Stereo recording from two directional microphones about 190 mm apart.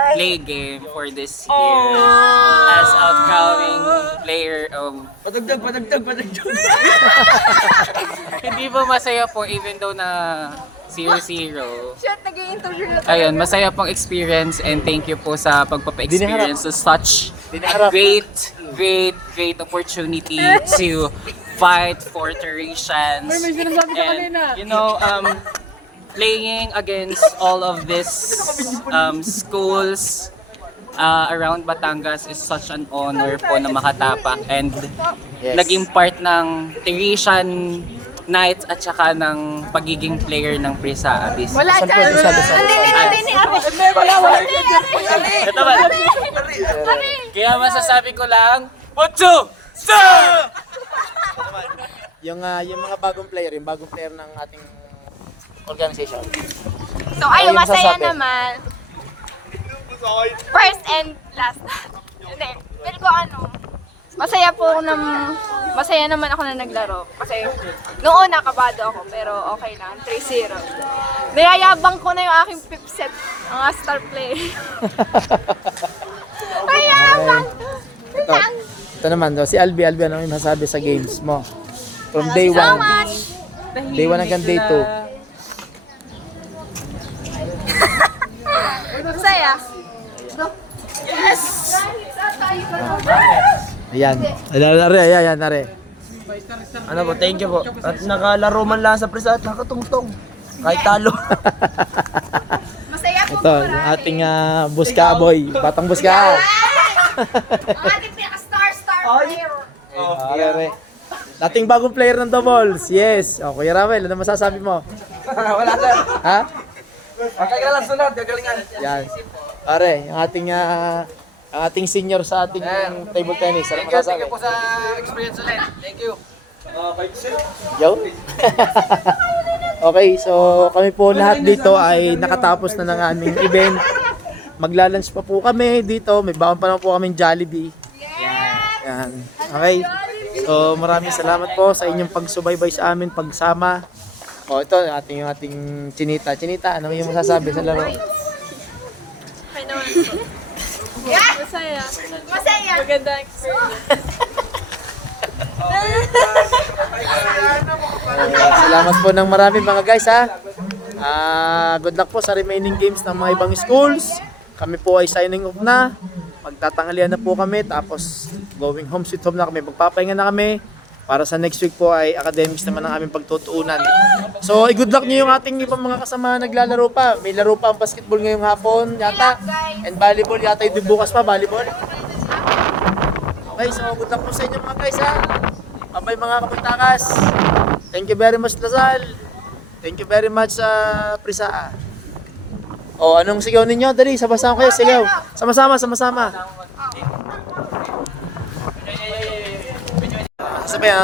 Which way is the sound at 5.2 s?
45° left (ahead or behind).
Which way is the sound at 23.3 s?
55° right (ahead or behind).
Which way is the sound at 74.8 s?
15° left (ahead or behind).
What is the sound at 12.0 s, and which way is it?
Speech, 65° left (ahead or behind).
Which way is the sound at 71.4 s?
5° left (ahead or behind).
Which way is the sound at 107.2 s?
20° left (ahead or behind).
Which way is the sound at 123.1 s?
20° left (ahead or behind).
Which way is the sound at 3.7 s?
60° right (ahead or behind).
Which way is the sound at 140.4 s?
30° left (ahead or behind).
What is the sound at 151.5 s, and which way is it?
Speech, centre (ahead or behind).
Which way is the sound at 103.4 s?
25° left (ahead or behind).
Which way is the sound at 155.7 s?
5° left (ahead or behind).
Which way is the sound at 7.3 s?
65° left (ahead or behind).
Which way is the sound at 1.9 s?
75° left (ahead or behind).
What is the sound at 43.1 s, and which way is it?
Speech, 40° left (ahead or behind).